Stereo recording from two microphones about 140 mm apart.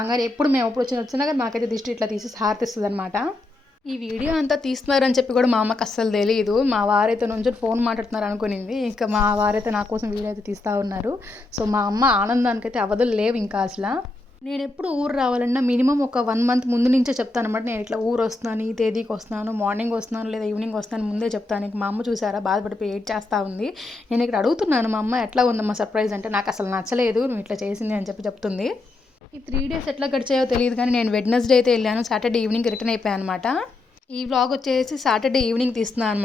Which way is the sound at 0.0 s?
25° right (ahead or behind).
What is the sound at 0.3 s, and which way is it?
A woman's voice, 15° right (ahead or behind).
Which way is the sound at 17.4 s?
15° right (ahead or behind).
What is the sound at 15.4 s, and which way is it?
A woman's voice, 15° right (ahead or behind).